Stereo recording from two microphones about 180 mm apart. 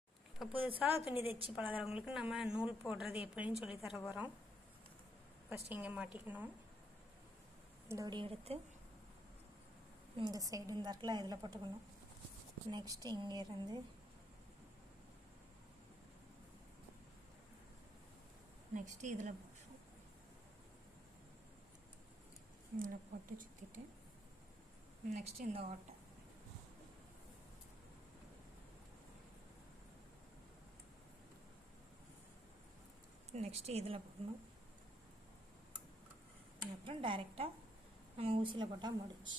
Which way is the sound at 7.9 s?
20° right (ahead or behind).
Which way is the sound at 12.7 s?
20° right (ahead or behind).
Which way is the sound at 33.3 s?
35° right (ahead or behind).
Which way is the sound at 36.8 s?
30° right (ahead or behind).